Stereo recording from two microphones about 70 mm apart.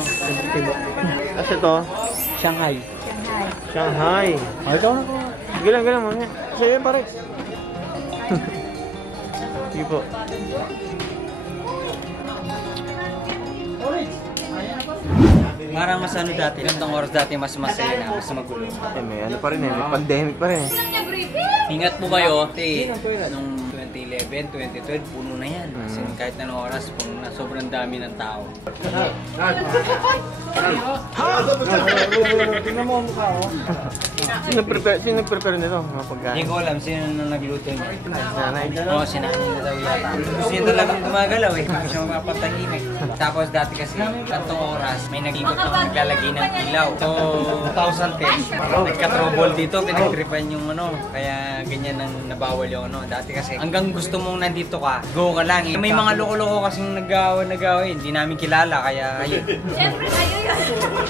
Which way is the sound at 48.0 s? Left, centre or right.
Right.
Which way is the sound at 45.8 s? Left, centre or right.
Left.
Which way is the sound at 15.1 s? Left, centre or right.
Centre.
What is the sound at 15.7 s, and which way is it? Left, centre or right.
Speech, centre.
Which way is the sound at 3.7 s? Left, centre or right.
Left.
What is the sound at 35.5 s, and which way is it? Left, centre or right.
Speech, right.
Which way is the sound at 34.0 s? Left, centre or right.
Right.